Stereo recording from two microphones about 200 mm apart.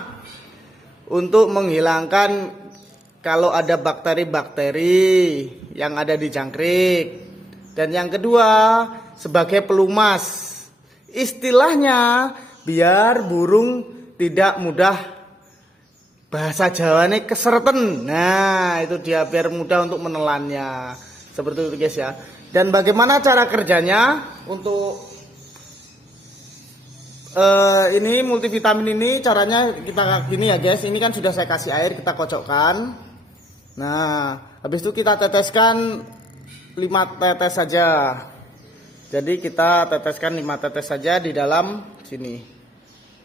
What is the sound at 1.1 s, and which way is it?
A woman's voice, centre (ahead or behind).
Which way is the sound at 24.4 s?
20° right (ahead or behind).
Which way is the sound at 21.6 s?
Centre (ahead or behind).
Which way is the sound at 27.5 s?
15° left (ahead or behind).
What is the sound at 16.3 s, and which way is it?
A woman's voice, centre (ahead or behind).